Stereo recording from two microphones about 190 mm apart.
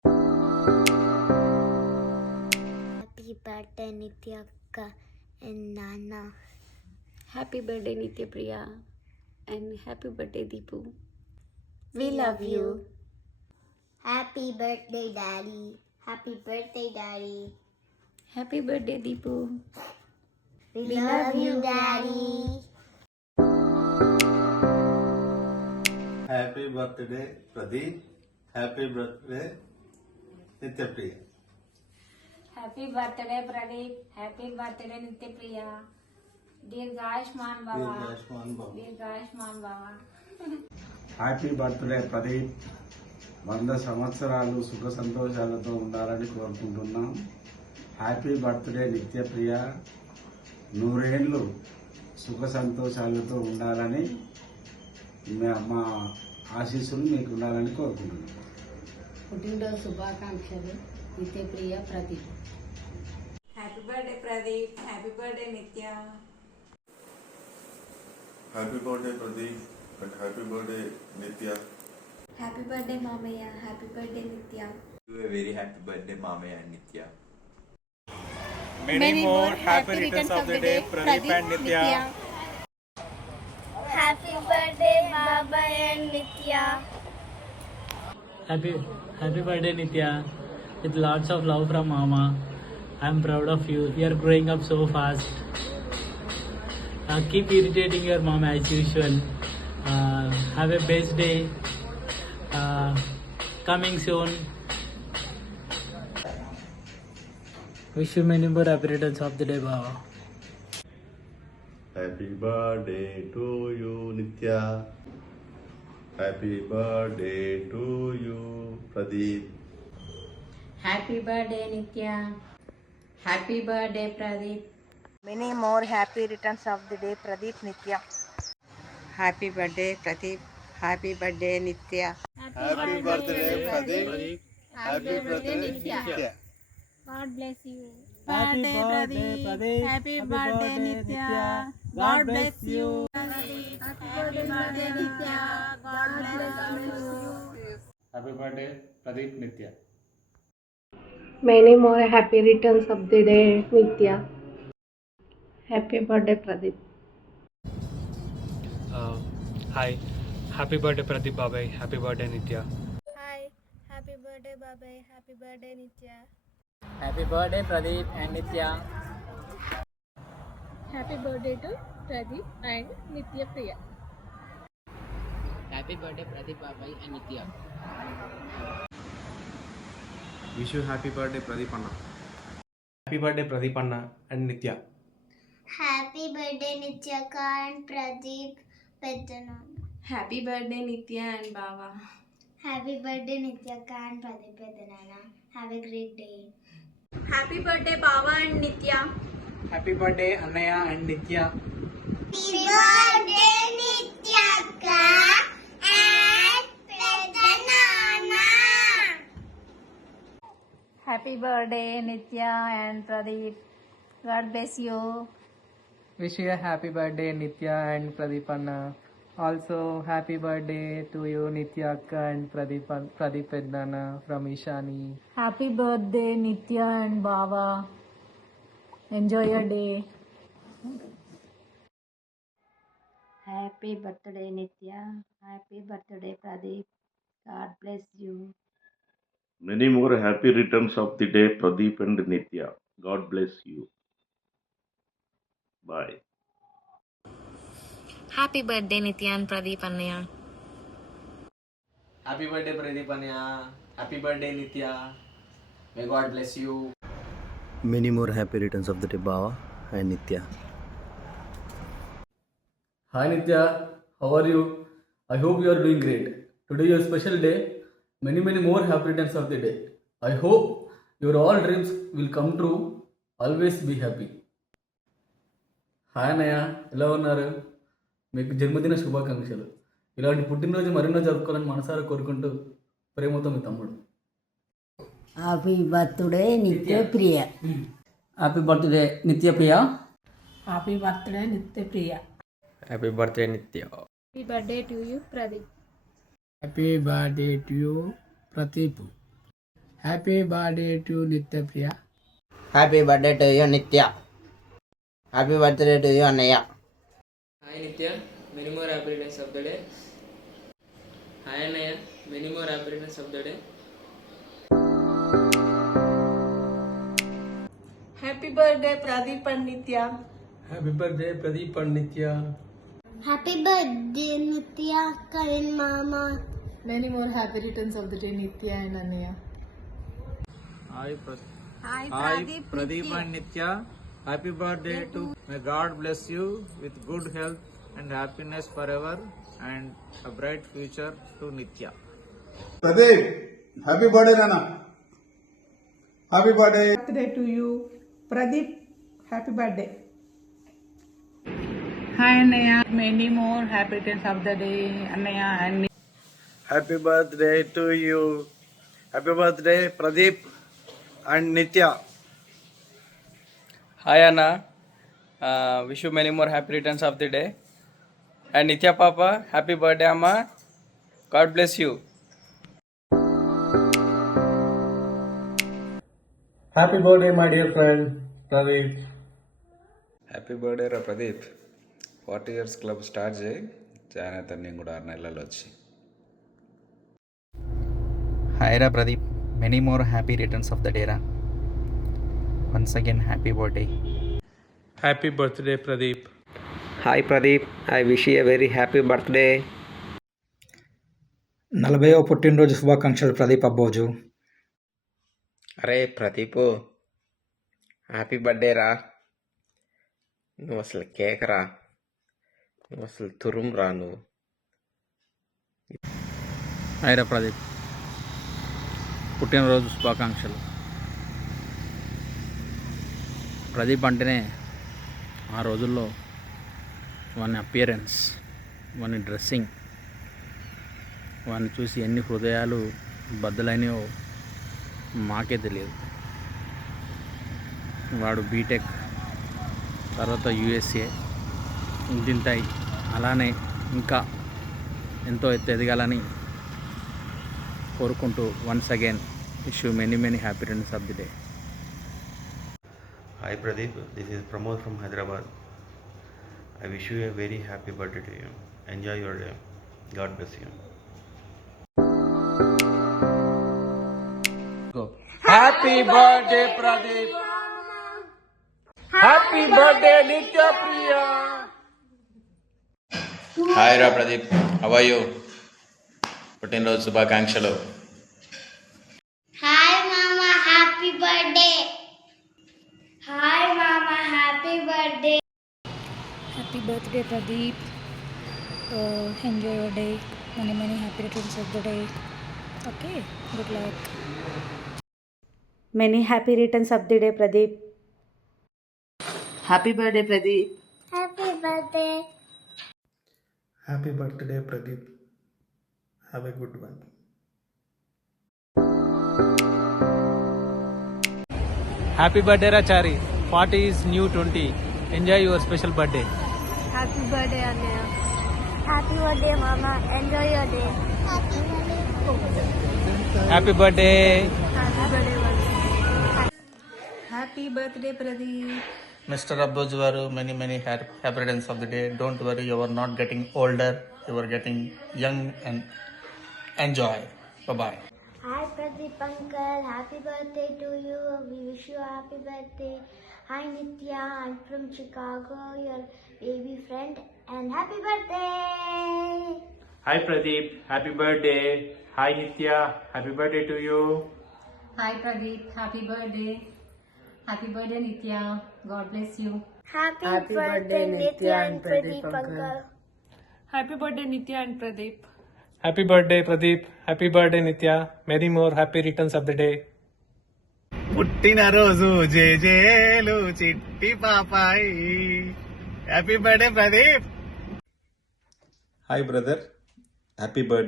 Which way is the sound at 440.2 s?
5° left (ahead or behind).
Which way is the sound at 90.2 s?
10° right (ahead or behind).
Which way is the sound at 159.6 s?
5° left (ahead or behind).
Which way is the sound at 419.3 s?
10° left (ahead or behind).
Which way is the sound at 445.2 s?
10° left (ahead or behind).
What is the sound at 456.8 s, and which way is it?
Speech, 5° left (ahead or behind).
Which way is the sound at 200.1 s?
Centre (ahead or behind).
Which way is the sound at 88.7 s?
10° right (ahead or behind).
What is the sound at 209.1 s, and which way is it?
Finger snapping, centre (ahead or behind).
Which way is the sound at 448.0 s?
Centre (ahead or behind).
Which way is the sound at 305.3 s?
20° left (ahead or behind).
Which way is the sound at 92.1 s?
10° right (ahead or behind).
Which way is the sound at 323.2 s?
25° right (ahead or behind).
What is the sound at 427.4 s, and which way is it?
Speech, 10° left (ahead or behind).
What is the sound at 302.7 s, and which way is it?
Speech, 25° left (ahead or behind).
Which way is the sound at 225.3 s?
20° right (ahead or behind).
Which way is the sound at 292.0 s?
20° left (ahead or behind).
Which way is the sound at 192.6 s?
20° right (ahead or behind).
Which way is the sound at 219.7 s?
5° right (ahead or behind).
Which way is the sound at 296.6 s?
10° left (ahead or behind).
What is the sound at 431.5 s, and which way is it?
Speech, 10° left (ahead or behind).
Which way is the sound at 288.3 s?
15° left (ahead or behind).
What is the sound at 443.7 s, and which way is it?
Vehicle, 15° right (ahead or behind).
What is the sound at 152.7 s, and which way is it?
A woman's voice, 20° left (ahead or behind).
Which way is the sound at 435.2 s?
10° left (ahead or behind).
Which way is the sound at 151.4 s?
20° left (ahead or behind).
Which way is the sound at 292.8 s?
5° left (ahead or behind).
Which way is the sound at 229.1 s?
20° right (ahead or behind).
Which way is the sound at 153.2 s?
5° left (ahead or behind).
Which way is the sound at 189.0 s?
Centre (ahead or behind).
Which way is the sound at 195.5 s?
20° right (ahead or behind).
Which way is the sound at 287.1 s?
20° left (ahead or behind).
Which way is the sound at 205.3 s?
Centre (ahead or behind).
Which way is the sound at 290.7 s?
15° left (ahead or behind).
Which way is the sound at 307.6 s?
15° right (ahead or behind).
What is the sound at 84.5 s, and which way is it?
Child singing, 10° left (ahead or behind).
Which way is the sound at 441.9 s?
10° left (ahead or behind).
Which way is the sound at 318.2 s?
Centre (ahead or behind).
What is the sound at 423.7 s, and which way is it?
Speech, 5° left (ahead or behind).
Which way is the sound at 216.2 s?
5° right (ahead or behind).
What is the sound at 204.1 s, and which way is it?
A child's voice, centre (ahead or behind).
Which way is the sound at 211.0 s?
15° left (ahead or behind).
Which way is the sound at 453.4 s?
5° left (ahead or behind).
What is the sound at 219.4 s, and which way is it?
Speech, 5° right (ahead or behind).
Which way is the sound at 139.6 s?
15° left (ahead or behind).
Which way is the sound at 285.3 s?
20° left (ahead or behind).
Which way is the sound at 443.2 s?
10° left (ahead or behind).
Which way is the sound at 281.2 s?
5° left (ahead or behind).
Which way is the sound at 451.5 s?
75° left (ahead or behind).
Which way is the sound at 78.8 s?
Centre (ahead or behind).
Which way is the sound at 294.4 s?
20° left (ahead or behind).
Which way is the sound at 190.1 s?
10° right (ahead or behind).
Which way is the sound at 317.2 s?
Centre (ahead or behind).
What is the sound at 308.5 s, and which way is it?
A man's voice, 15° right (ahead or behind).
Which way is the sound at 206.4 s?
Centre (ahead or behind).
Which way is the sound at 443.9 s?
10° left (ahead or behind).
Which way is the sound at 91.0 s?
10° right (ahead or behind).